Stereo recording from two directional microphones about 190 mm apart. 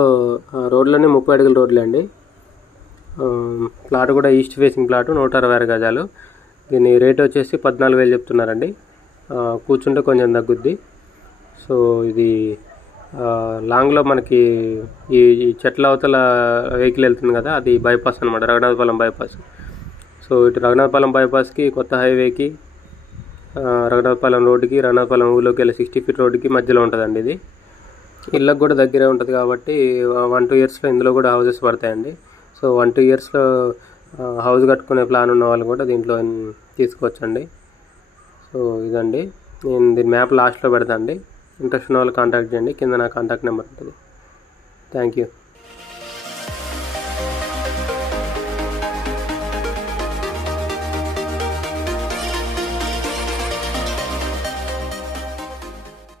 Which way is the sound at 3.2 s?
10° left (ahead or behind).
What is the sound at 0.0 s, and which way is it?
Speech, 15° left (ahead or behind).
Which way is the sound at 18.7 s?
10° left (ahead or behind).